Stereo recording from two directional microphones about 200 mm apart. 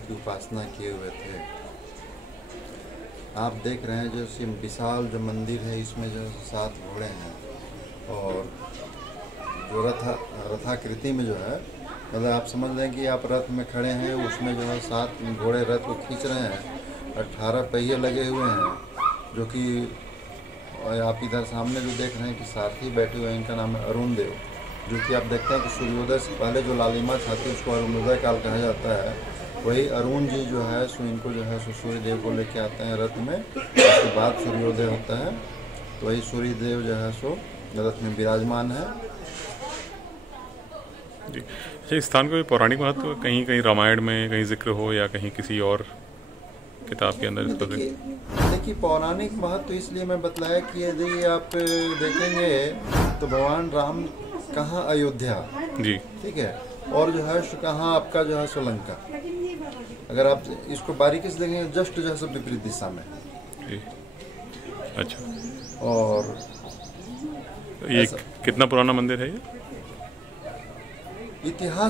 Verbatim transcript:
की उपासना किए हुए थे। आप देख रहे हैं जो विशाल जो मंदिर है, इसमें जो सात घोड़े हैं और जो रथ रथाकृति में जो है, मतलब आप समझ लें कि आप रथ में खड़े हैं, उसमें जो है सात घोड़े रथ को खींच रहे हैं। अट्ठारह पहिए लगे हुए हैं, जो कि आप इधर सामने जो देख रहे हैं कि सारथी बैठे हुए हैं, इनका नाम है अरुण देव, जो कि आप देखते हैं कि सूर्योदय से पहले जो लालिमा छाती है उसको अरुणोदय काल कहा जाता है। वही अरुण जी जो है सो इनको जो है सो सूर्य देव को लेके आते हैं रथ में, उसके बाद सूर्योदय होता है। तो वही सूर्य देव जो है सो रथ में विराजमान है। जी, इस स्थान का पौराणिक महत्व कहीं कहीं रामायण में कहीं जिक्र हो या कहीं किसी और किताब के अंदर इसको देखिए, पौराणिक महत्व इसलिए मैं बतलाया कि यदि आप देखेंगे तो भगवान राम कहाँ अयोध्या जी, ठीक है, और जो है कहाँ आपका जो है श्रीलंका। अगर आप इसको बारीकी से देखेंगे जस्ट जो है सब विपरीत दिशा में जी। अच्छा, और ये कितना पुराना मंदिर है ये? इतिहास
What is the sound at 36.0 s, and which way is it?
Speech, 30° left (ahead or behind).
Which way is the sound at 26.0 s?
30° left (ahead or behind).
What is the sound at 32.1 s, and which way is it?
Speech, 30° left (ahead or behind).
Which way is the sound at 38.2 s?
30° left (ahead or behind).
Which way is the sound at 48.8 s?
30° left (ahead or behind).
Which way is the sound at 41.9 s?
5° left (ahead or behind).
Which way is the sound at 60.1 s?
30° left (ahead or behind).